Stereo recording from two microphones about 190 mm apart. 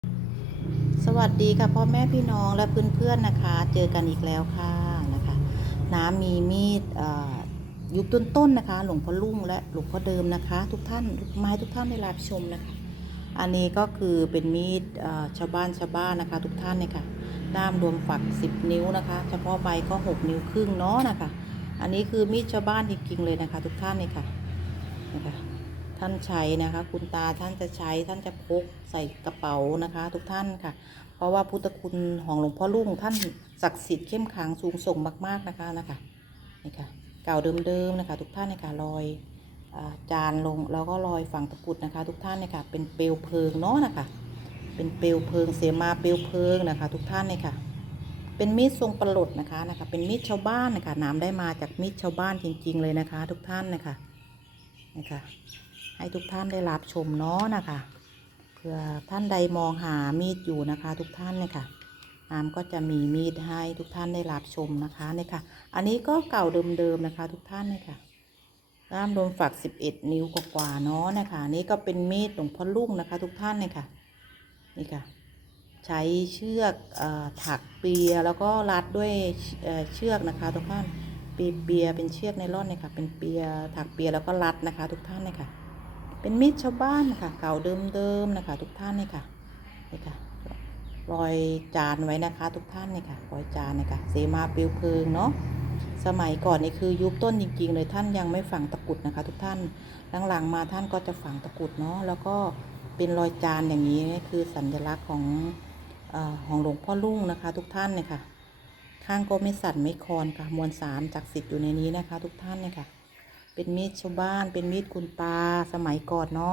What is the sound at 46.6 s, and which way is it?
A woman's voice, 20° right (ahead or behind).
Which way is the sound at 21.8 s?
25° right (ahead or behind).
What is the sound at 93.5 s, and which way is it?
Speech, 20° right (ahead or behind).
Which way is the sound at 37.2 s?
20° right (ahead or behind).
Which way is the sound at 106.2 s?
20° right (ahead or behind).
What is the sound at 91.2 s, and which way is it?
A woman's voice, 20° right (ahead or behind).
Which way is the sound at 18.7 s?
25° right (ahead or behind).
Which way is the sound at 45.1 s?
20° right (ahead or behind).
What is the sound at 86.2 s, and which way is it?
A woman's voice, 20° right (ahead or behind).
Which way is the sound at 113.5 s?
20° right (ahead or behind).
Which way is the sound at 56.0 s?
15° right (ahead or behind).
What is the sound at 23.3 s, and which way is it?
Speech, 25° right (ahead or behind).